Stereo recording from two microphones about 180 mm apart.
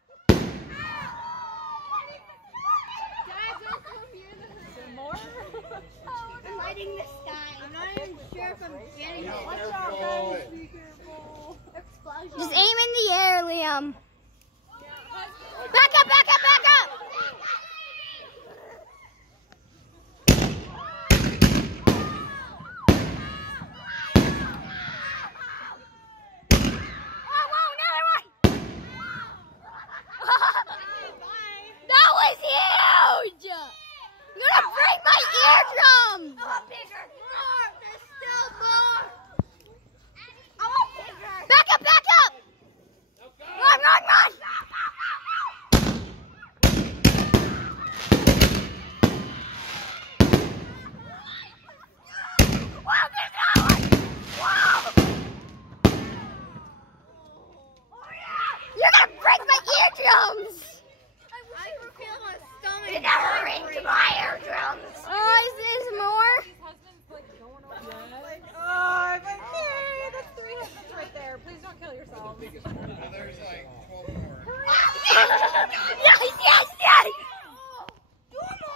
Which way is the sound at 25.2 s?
55° left (ahead or behind).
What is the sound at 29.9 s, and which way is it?
Snicker, 20° left (ahead or behind).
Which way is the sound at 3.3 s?
55° left (ahead or behind).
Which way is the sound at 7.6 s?
65° left (ahead or behind).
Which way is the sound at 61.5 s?
60° left (ahead or behind).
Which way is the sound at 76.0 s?
25° left (ahead or behind).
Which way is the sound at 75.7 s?
55° left (ahead or behind).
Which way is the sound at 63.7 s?
5° left (ahead or behind).